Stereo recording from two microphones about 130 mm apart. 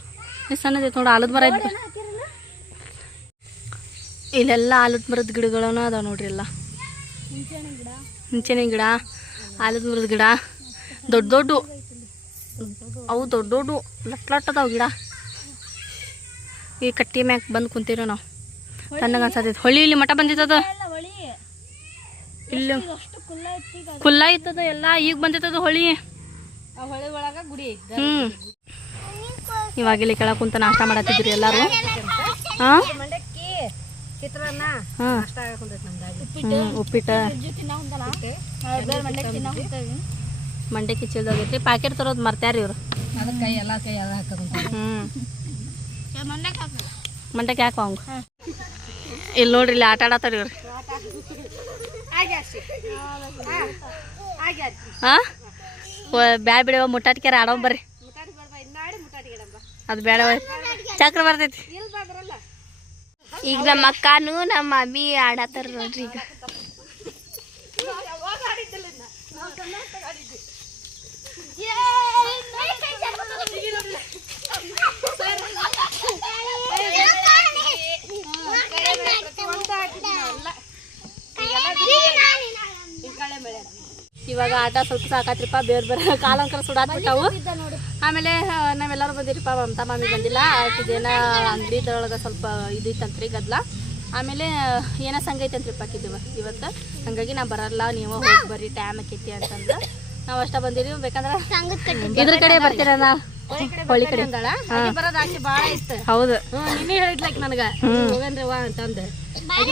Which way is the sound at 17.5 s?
Centre (ahead or behind).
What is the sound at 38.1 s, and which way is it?
Speech, 60° left (ahead or behind).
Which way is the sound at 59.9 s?
10° right (ahead or behind).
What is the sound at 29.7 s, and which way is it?
Speech, centre (ahead or behind).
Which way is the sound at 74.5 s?
10° right (ahead or behind).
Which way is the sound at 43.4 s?
45° left (ahead or behind).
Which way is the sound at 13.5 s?
15° right (ahead or behind).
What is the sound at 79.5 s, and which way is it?
Children playing, 10° right (ahead or behind).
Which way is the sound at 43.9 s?
40° left (ahead or behind).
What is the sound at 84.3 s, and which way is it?
Speech, centre (ahead or behind).